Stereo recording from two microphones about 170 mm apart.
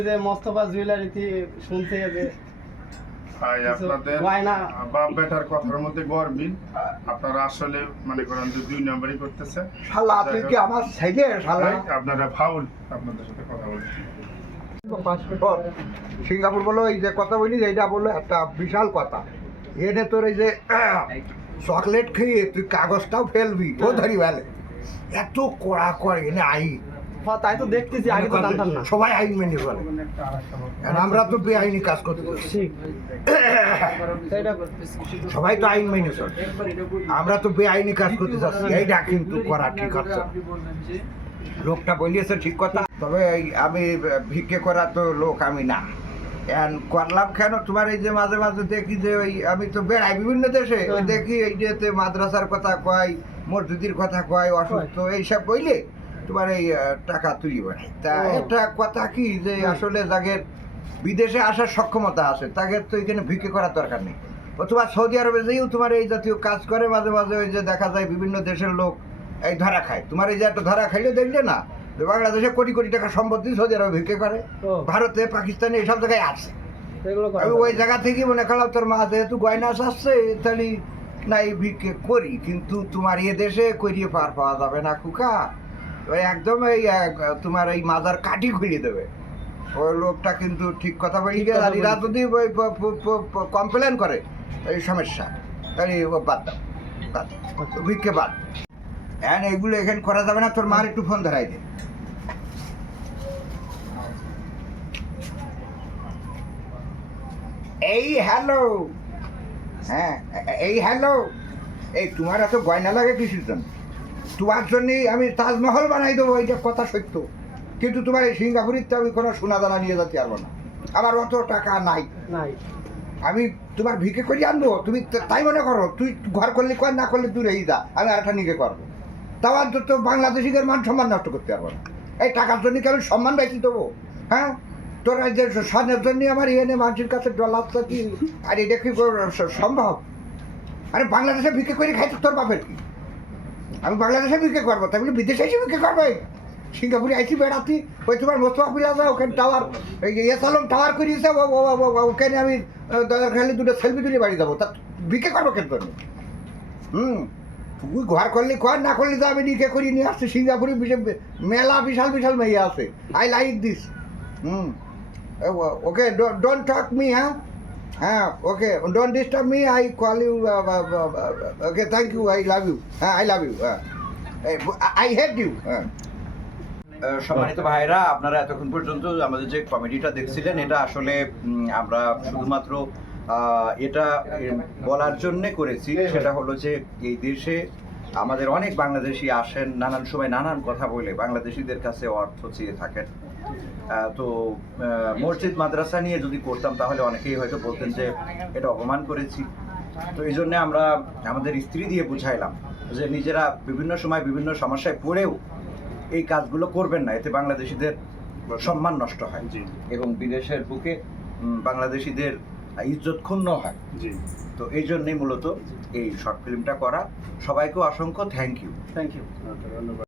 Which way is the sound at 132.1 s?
45° left (ahead or behind).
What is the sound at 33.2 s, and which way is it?
A man's voice, 25° left (ahead or behind).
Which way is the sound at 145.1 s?
50° left (ahead or behind).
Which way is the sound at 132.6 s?
50° left (ahead or behind).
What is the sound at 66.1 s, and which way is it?
A man's voice, 45° left (ahead or behind).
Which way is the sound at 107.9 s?
45° left (ahead or behind).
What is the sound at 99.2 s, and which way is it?
A man's voice, 45° left (ahead or behind).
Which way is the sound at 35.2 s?
25° left (ahead or behind).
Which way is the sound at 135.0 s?
45° left (ahead or behind).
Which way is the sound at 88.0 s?
45° left (ahead or behind).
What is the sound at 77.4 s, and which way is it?
A man's voice, 50° left (ahead or behind).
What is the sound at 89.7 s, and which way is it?
A man's voice, 25° left (ahead or behind).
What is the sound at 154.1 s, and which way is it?
Speech, 50° left (ahead or behind).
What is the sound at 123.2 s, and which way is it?
A man's voice, 45° left (ahead or behind).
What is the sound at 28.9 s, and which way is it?
A man's voice, 25° left (ahead or behind).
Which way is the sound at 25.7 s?
25° left (ahead or behind).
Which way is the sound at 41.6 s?
25° left (ahead or behind).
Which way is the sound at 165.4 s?
50° left (ahead or behind).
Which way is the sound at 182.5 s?
30° left (ahead or behind).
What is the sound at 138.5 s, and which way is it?
A man's voice, 50° left (ahead or behind).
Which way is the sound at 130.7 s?
50° left (ahead or behind).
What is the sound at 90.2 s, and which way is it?
A man's voice, 50° left (ahead or behind).